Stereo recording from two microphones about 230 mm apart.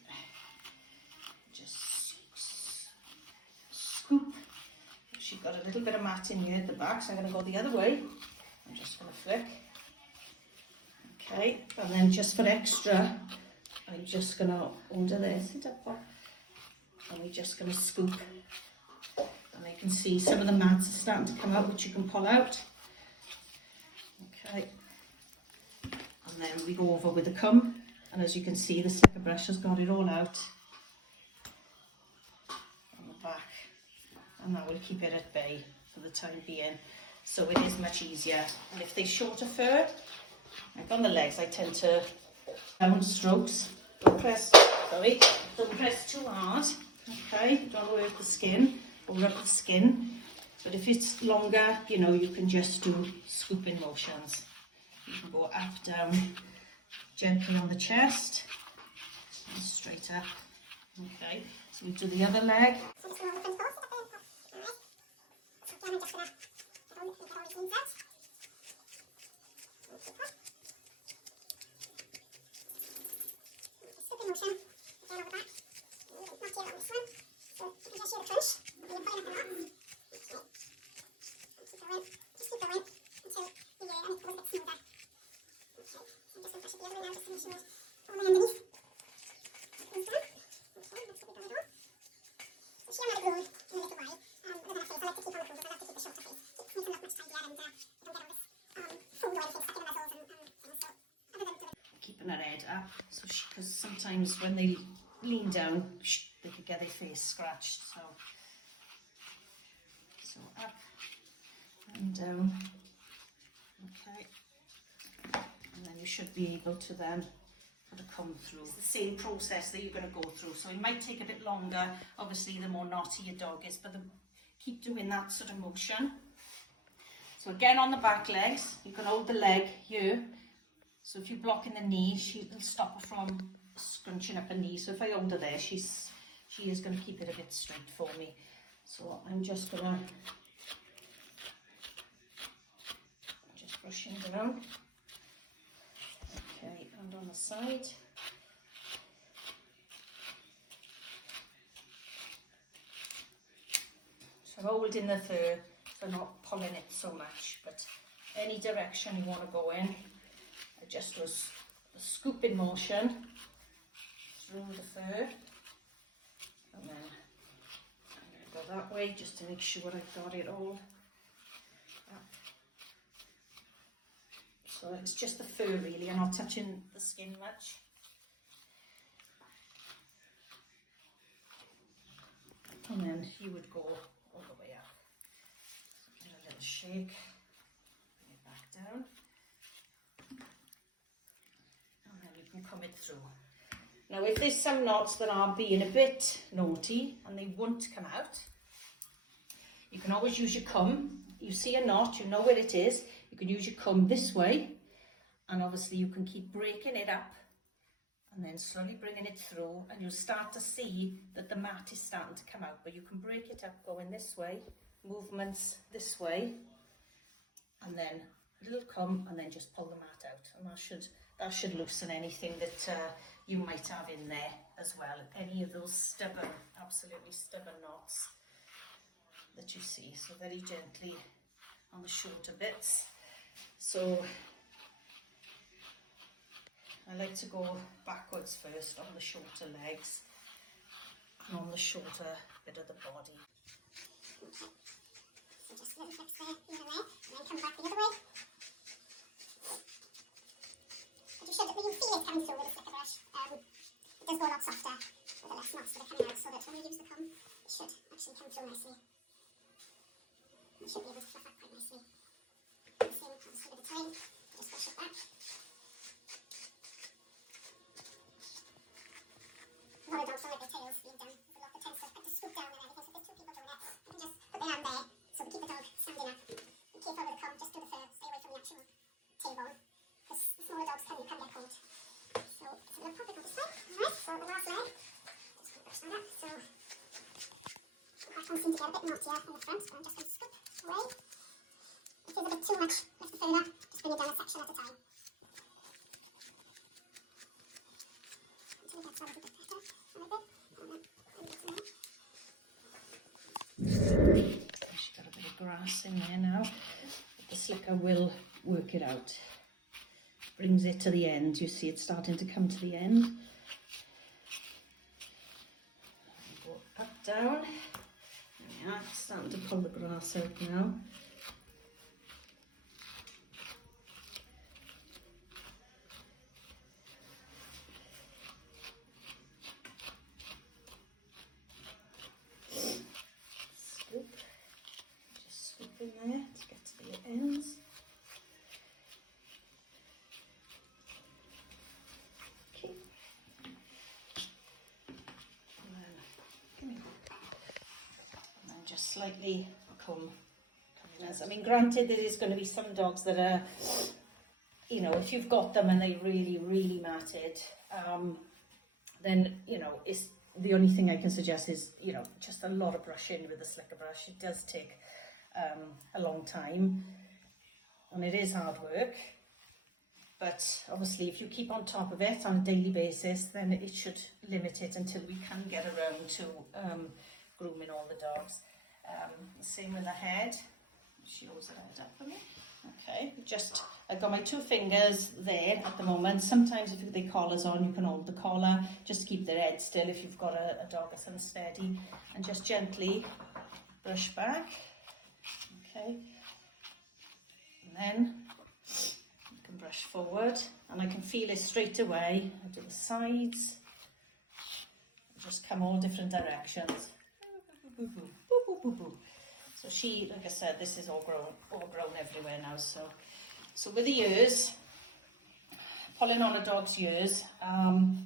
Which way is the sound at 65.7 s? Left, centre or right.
Centre.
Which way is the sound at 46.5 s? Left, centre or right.
Centre.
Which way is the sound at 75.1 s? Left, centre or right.
Centre.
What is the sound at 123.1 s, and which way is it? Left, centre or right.
Speech, centre.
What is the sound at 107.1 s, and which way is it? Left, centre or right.
Speech, centre.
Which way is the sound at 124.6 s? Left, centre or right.
Centre.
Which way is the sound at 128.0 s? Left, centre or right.
Centre.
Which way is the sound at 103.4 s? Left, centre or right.
Centre.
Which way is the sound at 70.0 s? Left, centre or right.
Centre.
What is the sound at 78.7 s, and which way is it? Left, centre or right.
Gargling, centre.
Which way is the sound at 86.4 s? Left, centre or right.
Centre.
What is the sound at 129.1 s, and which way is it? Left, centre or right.
Speech, centre.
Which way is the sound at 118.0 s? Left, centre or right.
Centre.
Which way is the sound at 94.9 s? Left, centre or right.
Centre.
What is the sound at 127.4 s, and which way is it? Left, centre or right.
Speech, centre.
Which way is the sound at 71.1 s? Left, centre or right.
Centre.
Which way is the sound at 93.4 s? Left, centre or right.
Centre.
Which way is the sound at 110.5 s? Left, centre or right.
Centre.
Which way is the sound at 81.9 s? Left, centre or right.
Centre.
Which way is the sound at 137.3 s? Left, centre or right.
Centre.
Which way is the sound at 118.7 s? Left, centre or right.
Centre.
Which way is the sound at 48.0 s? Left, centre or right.
Centre.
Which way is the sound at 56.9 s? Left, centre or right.
Centre.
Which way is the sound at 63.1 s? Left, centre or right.
Centre.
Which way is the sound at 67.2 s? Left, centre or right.
Centre.